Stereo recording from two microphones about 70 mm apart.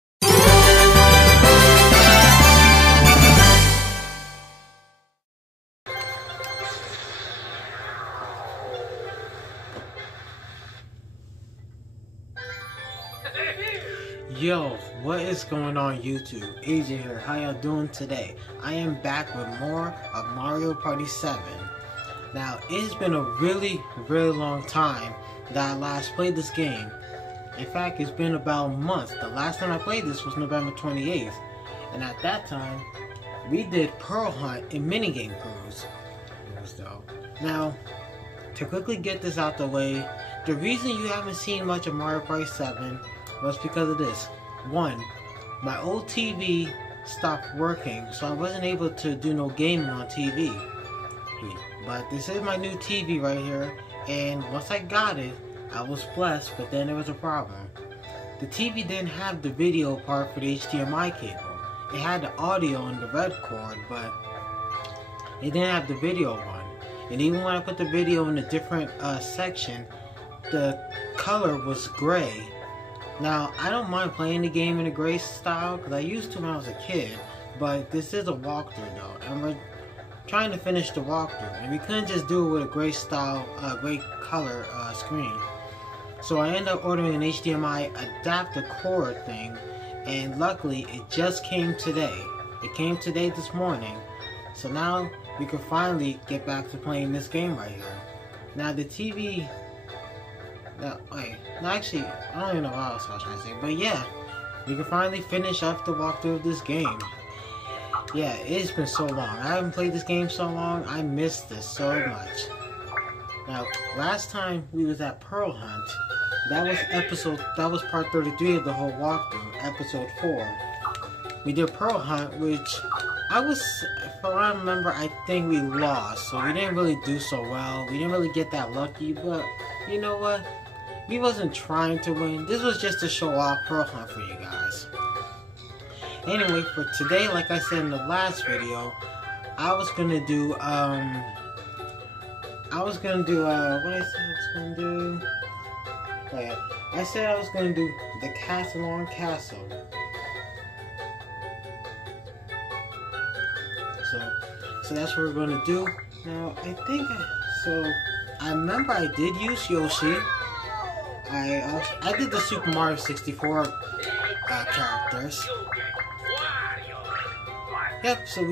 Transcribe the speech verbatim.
Yo, what is going on YouTube? A J here, how y'all doing today? I am back with more of Mario Party seven. Now, it's been a really, really long time that I last played this game. In fact, it's been about a month. The last time I played this was November twenty-eighth. And at that time, we did Pearl Hunt and minigame cruise. It was dope. Now, to quickly get this out the way, the reason you haven't seen much of Mario Party seven was because of this. One, my old T V stopped working, so I wasn't able to do no gaming on T V. But this is my new T V right here, and once I got it, I was blessed, but then there was a problem. The T V didn't have the video part for the H D M I cable. It had the audio and the red cord, but it didn't have the video one. And even when I put the video in a different uh, section, the color was gray. Now, I don't mind playing the game in a gray style, because I used to when I was a kid, but this is a walkthrough though, and we're trying to finish the walkthrough, and we couldn't just do it with a gray style, uh, gray color uh, screen. So I ended up ordering an H D M I adapter cord thing, and luckily it just came today. It came today this morning, so now we can finally get back to playing this game right here. Now the T V... No, wait, no, actually, I don't even know what else I was trying to say, but yeah, we can finally finish up the walkthrough of this game. Yeah, it's been so long. I haven't played this game so long, I missed this so much. Now, last time we was at Pearl Hunt, that was episode, that was part thirty-three of the whole walkthrough, episode four. We did Pearl Hunt, which I was, if I remember, I think we lost, so we didn't really do so well. We didn't really get that lucky, but you know what? We wasn't trying to win. This was just to show off Pearl Hunt for you guys. Anyway, for today, like I said in the last video, I was gonna do, um, I was gonna do, uh, what I said I was gonna do? Wait, I said I was gonna do the Castle Castle. So, so that's what we're gonna do. Now, I think, I, so, I remember I did use Yoshi. I also, I did the Super Mario sixty-four uh, characters. Yep, so we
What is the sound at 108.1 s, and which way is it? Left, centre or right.
Speech, centre.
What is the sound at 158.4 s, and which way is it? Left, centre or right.
Speech, centre.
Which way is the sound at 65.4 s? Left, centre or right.
Centre.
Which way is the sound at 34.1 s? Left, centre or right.
Centre.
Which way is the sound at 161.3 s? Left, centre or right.
Centre.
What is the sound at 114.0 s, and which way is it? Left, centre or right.
Speech, centre.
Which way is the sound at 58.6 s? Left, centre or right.
Centre.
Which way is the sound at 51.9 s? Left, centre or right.
Centre.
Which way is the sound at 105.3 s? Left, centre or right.
Centre.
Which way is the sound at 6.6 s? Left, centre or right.
Right.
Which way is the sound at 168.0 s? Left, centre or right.
Centre.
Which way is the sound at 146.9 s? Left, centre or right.
Centre.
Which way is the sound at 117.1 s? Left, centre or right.
Centre.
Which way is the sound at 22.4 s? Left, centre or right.
Centre.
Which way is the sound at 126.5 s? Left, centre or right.
Centre.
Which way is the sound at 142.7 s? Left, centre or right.
Centre.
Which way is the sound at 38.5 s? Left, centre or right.
Centre.